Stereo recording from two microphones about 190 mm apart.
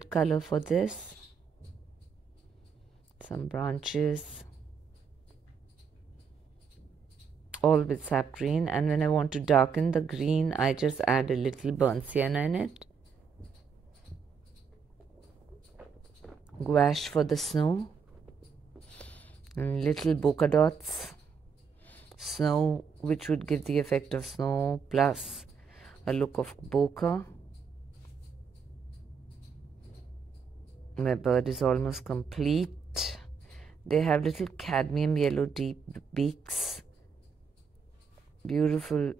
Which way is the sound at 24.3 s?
15° left (ahead or behind).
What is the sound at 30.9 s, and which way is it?
A woman's voice, centre (ahead or behind).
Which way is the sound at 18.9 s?
10° left (ahead or behind).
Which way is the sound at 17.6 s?
20° left (ahead or behind).